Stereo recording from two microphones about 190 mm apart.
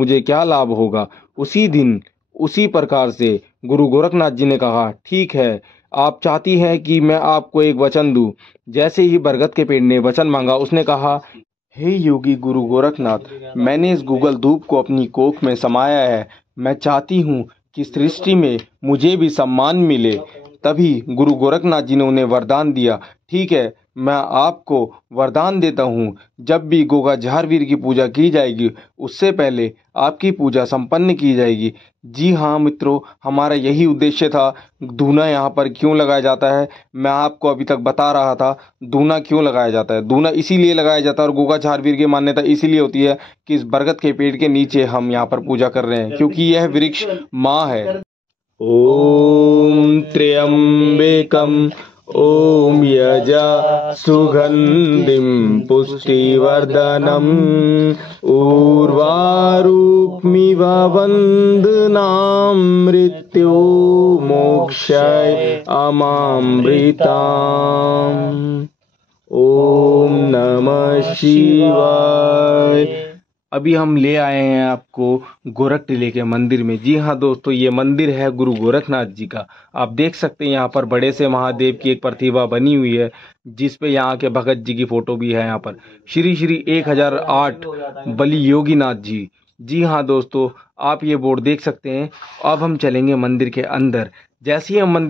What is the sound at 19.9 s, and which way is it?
Speech, centre (ahead or behind).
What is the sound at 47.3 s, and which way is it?
Speech, 15° right (ahead or behind).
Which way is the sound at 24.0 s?
5° left (ahead or behind).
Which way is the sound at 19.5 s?
25° right (ahead or behind).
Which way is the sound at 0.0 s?
15° left (ahead or behind).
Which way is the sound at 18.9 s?
5° right (ahead or behind).